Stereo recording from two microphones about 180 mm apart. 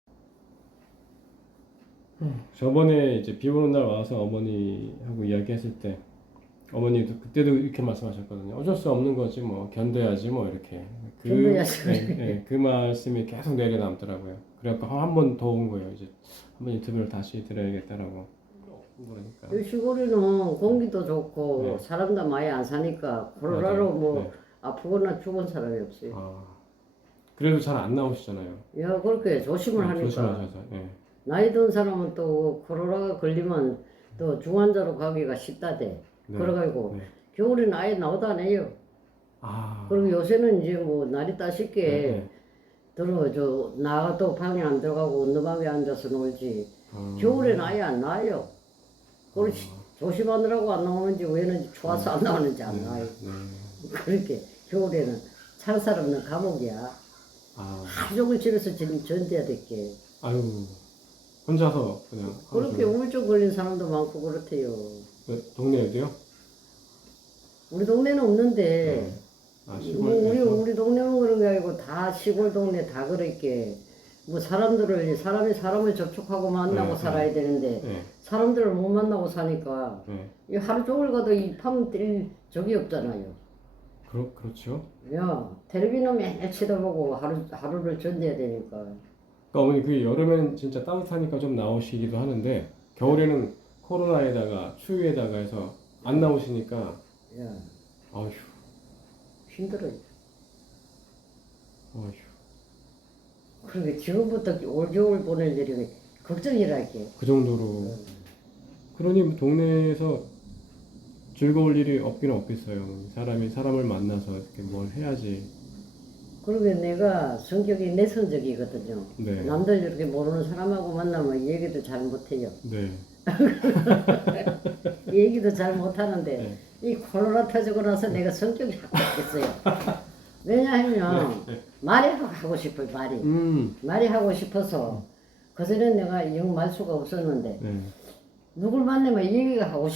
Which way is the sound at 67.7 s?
5° left (ahead or behind).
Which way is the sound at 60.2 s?
30° left (ahead or behind).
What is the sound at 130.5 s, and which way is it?
Speech, 5° left (ahead or behind).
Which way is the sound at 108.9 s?
50° left (ahead or behind).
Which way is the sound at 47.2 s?
5° left (ahead or behind).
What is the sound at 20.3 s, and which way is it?
Speech, 5° left (ahead or behind).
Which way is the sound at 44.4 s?
5° left (ahead or behind).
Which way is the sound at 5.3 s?
50° left (ahead or behind).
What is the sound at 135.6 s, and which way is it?
A woman's voice, 5° left (ahead or behind).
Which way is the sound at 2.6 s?
40° left (ahead or behind).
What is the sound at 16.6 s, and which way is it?
Speech, 45° left (ahead or behind).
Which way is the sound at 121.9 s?
5° left (ahead or behind).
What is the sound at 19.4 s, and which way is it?
Speech, 35° left (ahead or behind).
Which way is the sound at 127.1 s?
Centre (ahead or behind).